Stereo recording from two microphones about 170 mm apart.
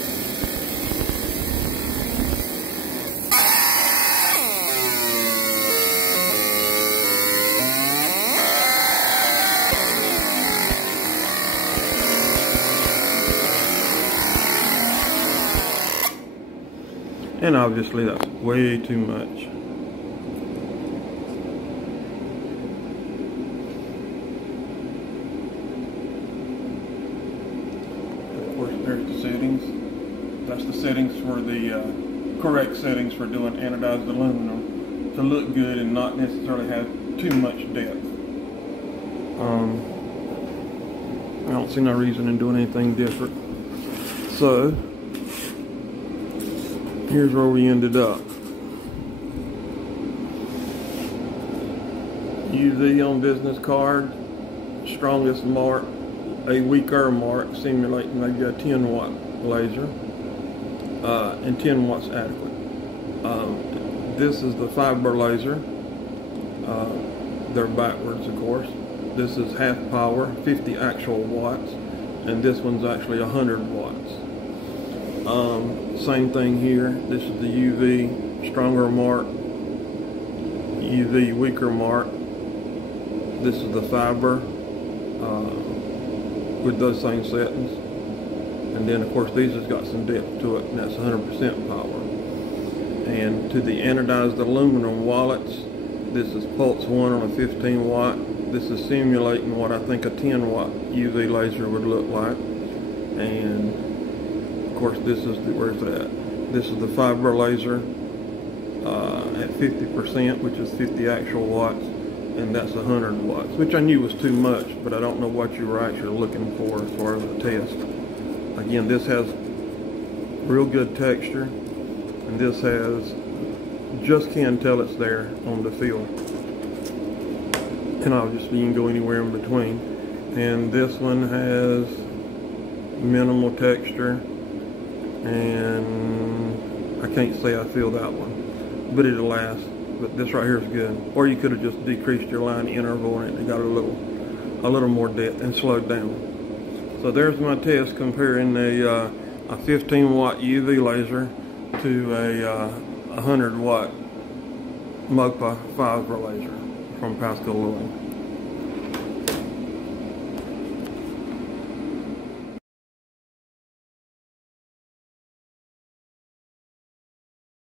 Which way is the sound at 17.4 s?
10° right (ahead or behind).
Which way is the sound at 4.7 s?
20° right (ahead or behind).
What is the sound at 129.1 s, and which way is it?
Speech, 20° left (ahead or behind).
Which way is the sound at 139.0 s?
15° left (ahead or behind).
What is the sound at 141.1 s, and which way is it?
Speech, 15° left (ahead or behind).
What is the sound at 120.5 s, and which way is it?
Speech, 20° left (ahead or behind).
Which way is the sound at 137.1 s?
20° left (ahead or behind).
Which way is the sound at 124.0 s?
20° left (ahead or behind).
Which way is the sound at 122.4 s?
20° left (ahead or behind).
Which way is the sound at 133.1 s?
15° left (ahead or behind).